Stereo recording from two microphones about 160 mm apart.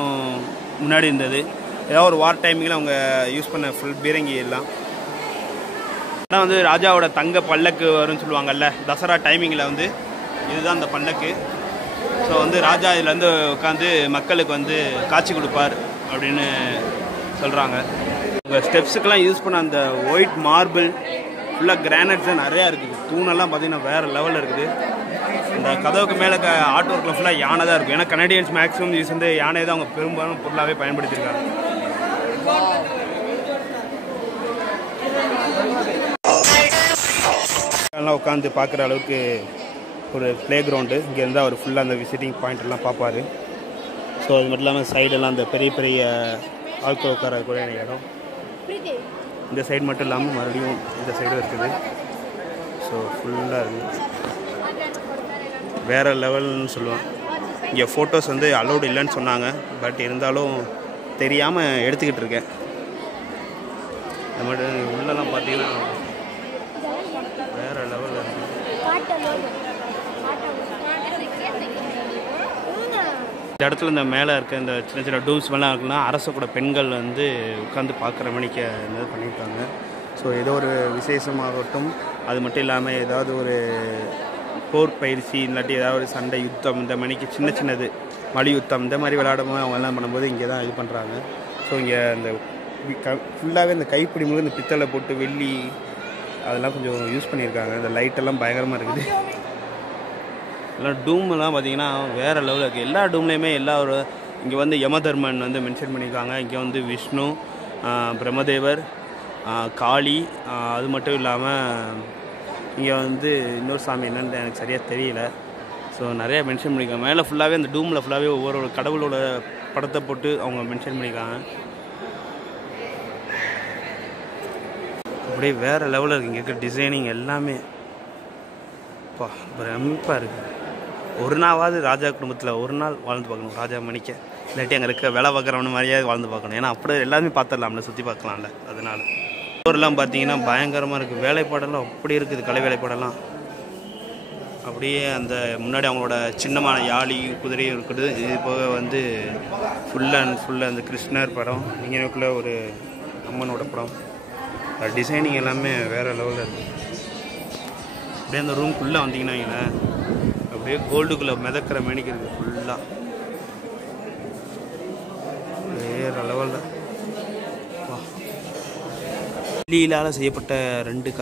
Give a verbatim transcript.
முன்னாடி இருந்தது. ஏதாவது ஒரு வார் டைமிங்கில் அவங்க யூஸ் பண்ண ஃபுல் பீரங்கி எல்லாம். ஆனால் வந்து ராஜாவோட தங்க பல்லக்கு வரும்னு சொல்லுவாங்கல்ல, தசரா டைமிங்கில் வந்து இதுதான் அந்த பல்லக்கு. ஸோ வந்து ராஜா இதில் வந்து உட்காந்து மக்களுக்கு வந்து காட்சி கொடுப்பார் அப்படின்னு சொல்கிறாங்க. உங்கள் ஸ்டெப்ஸுக்கெல்லாம் யூஸ் பண்ண அந்த ஒயிட் மார்பிள் ஃபுல்லாக கிரானைட்ஸ் நிறையா இருக்குது. தூணெல்லாம் பார்த்தீங்கன்னா வேறு லெவலில் இருக்குது. அந்த கதவுக்கு மேலே ஆர்ட் ஒர்க்கில் ஃபுல்லாக யானை தான் இருக்கும். ஏன்னா கனடியன்ஸ் மேக்ஸிமம் யூஸ் வந்து யானை தான் அவங்க பெரும்பாலும் பொருளாகவே பயன்படுத்தியிருக்காங்க. எல்லாம் உட்காந்து பார்க்குற அளவுக்கு ஒரு ப்ளே கிரவுண்டு இங்கே இருந்தால் அவர் ஃபுல்லாக அந்த விசிட்டிங் பாயிண்ட் எல்லாம் பார்ப்பார். ஸோ அது மட்டும் இல்லாமல் சைடெல்லாம் அந்த பெரிய பெரிய ஆட்கள் உட்காரக்கூடிய இடம். இந்த சைடு மட்டும் இல்லாமல் மறுபடியும் இந்த சைடும் இருக்குது. ஸோ ஃபுல்லாக இருக்குது, வேறு லெவல்னு சொல்லுவேன். இங்கே ஃபோட்டோஸ் வந்து அலௌடு இல்லைன்னு சொன்னாங்க, பட் இருந்தாலும் தெரியாமல் எடுத்துக்கிட்டு இருக்கேன். அது மட்டும் உள்ளெல்லாம் பார்த்தீங்கன்னா வேறு லெவலில் இருக்குது. இந்த இடத்துல இந்த மேலே இருக்க இந்த சின்ன சின்ன டூம்ஸ் மேலாம் இருக்குன்னா அரச கூட பெண்கள் வந்து உட்காந்து பார்க்குற மணிக்கு இந்த பண்ணியிருக்காங்க. ஸோ ஏதோ ஒரு விசேஷமாகட்டும், அது மட்டும் இல்லாமல் ஏதாவது ஒரு போர் பயிற்சி இல்லாட்டி ஏதாவது ஒரு சண்டை யுத்தம் இந்த மணிக்கு சின்ன சின்னது மலி யுத்தம் இந்த மாதிரி விளையாடும்போது அவங்க எல்லாம் பண்ணும்போது இங்கே தான் இது பண்ணுறாங்க. ஸோ இங்கே அந்த க ஃபுல்லாகவே இந்த கைப்பிடி முழு இந்த பித்தளை போட்டு வெள்ளி அதெல்லாம் கொஞ்சம் யூஸ் பண்ணியிருக்காங்க. இந்த லைட்டெல்லாம் பயங்கரமாக இருக்குது. எல்லாம் டூம்லாம் பார்த்தீங்கன்னா வேறு லெவலில் இருக்குது. எல்லா டூம்லேயுமே எல்லா ஒரு இங்கே வந்து யமதர்மன் வந்து மென்ஷன் பண்ணியிருக்காங்க. இங்கே வந்து விஷ்ணு, பிரம்மதேவர், காளி, அது மட்டும் இல்லாமல் இங்கே வந்து இன்னொரு சாமி என்னன்னு எனக்கு சரியாக தெரியல. ஸோ நிறையா மென்ஷன் பண்ணியிருக்காங்க. மேலே ஃபுல்லாகவே அந்த டூமில் ஃபுல்லாகவே ஒவ்வொரு கடவுளோட படத்தை போட்டு அவங்க மென்ஷன் பண்ணியிருக்காங்க. அப்படியே வேறு லெவலில் இருக்குது. இங்கே இருக்க டிசைனிங் எல்லாமே பா பிரமிப்பாக இருக்குது. ஒரு நாளாவது ராஜா குடும்பத்தில் ஒரு நாள் வாழ்ந்து பார்க்கணும் ராஜா மணிக்க, இல்லாட்டி அங்கே இருக்க வேலை பார்க்குறவன மாதிரியாவது வாழ்ந்து பார்க்கணும். ஏன்னா அப்படியே எல்லாருமே பார்த்துடலாம்ல, சுற்றி பார்க்கலாம்ல. அதனால் ஊரெலாம் பார்த்தீங்கன்னா பயங்கரமாக இருக்குது. வேலைப்பாடெல்லாம் அப்படி இருக்குது, கலை வேலைப்பாடெல்லாம் அப்படியே அந்த முன்னாடி அவங்களோட சின்னமான யாழி குதிரையும் இருக்குது. இது போக வந்து ஃபுல் அண்ட் ஃபுல்லாக அந்த கிருஷ்ணர் படம், இங்கேக்குள்ளே ஒரு அம்மனோட படம், டிசைனிங் எல்லாமே வேறு லெவலில் இருக்குது. அப்படியே அந்த ரூம்குள்ளே வந்தீங்கன்னா அப்படியே கோல்டுக்குள்ளே மிதக்கிற மேனிக்கு இருக்குது ஃபுல்லாக வேறு லெவலில். வெள்ளியிலால் செய்யப்பட்ட ரெண்டு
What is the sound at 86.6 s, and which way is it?
A man's voice, centre (ahead or behind).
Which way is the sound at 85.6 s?
10° left (ahead or behind).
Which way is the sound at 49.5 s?
15° left (ahead or behind).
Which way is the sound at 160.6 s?
10° left (ahead or behind).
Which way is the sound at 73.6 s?
Centre (ahead or behind).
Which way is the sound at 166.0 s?
5° left (ahead or behind).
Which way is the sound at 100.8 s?
Centre (ahead or behind).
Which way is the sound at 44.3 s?
50° left (ahead or behind).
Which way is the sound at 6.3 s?
10° right (ahead or behind).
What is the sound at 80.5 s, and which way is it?
Speech, 20° left (ahead or behind).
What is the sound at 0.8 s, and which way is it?
A man's voice, 10° left (ahead or behind).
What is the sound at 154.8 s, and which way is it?
A man's voice, centre (ahead or behind).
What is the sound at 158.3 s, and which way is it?
A man's voice, centre (ahead or behind).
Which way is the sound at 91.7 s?
10° left (ahead or behind).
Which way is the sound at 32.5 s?
60° left (ahead or behind).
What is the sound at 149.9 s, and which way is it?
A man's voice, 5° left (ahead or behind).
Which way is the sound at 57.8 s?
5° left (ahead or behind).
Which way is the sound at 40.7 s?
5° left (ahead or behind).